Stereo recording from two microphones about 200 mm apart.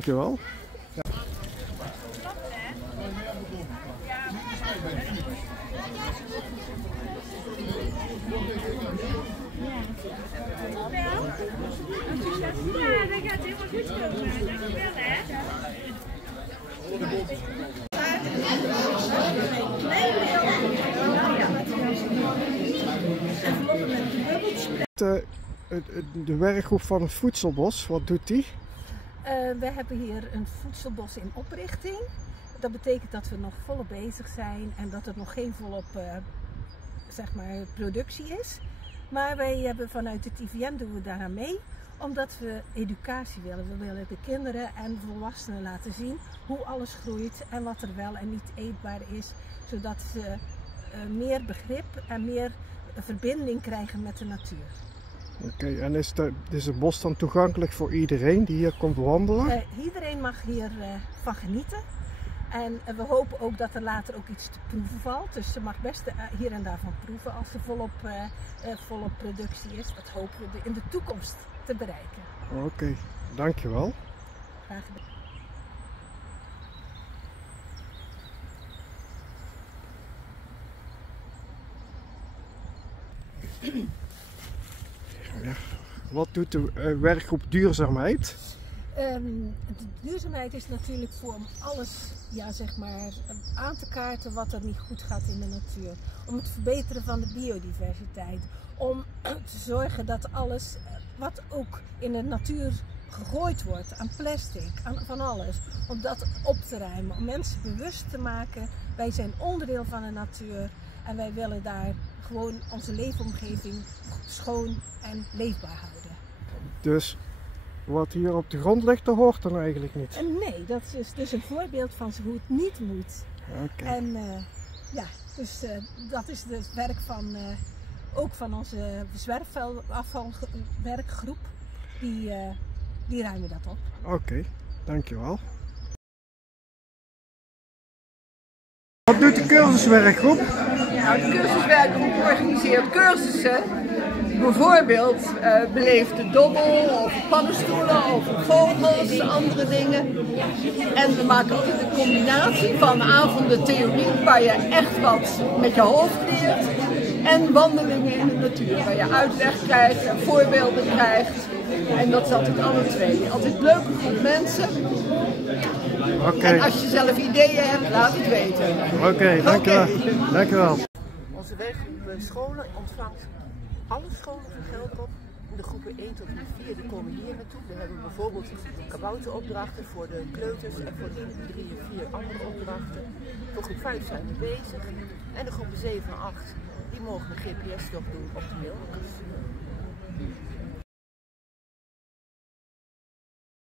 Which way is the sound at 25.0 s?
5° right (ahead or behind).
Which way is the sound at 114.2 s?
15° right (ahead or behind).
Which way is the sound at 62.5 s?
5° left (ahead or behind).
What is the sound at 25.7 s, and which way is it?
Speech, centre (ahead or behind).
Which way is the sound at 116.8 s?
5° right (ahead or behind).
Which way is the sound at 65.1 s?
10° left (ahead or behind).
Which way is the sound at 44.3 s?
5° left (ahead or behind).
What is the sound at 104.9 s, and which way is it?
Speech, 15° right (ahead or behind).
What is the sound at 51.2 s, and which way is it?
Speech, 10° left (ahead or behind).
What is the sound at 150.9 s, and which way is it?
A woman's voice, 5° left (ahead or behind).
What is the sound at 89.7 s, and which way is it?
Speech, 15° right (ahead or behind).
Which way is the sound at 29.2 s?
10° left (ahead or behind).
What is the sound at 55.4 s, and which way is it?
Speech, 5° right (ahead or behind).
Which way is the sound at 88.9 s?
15° right (ahead or behind).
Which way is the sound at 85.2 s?
Centre (ahead or behind).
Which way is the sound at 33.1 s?
10° left (ahead or behind).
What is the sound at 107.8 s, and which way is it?
Speech, 15° right (ahead or behind).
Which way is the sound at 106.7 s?
15° right (ahead or behind).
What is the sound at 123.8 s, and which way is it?
Speech, 15° right (ahead or behind).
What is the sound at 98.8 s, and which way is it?
Speech, 15° right (ahead or behind).